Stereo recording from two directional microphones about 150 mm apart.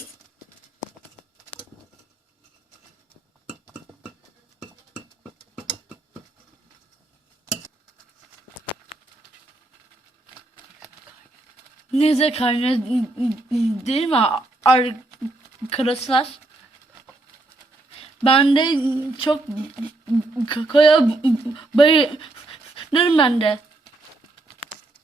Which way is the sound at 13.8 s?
40° left (ahead or behind).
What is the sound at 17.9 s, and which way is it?
Speech, 40° left (ahead or behind).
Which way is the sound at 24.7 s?
65° right (ahead or behind).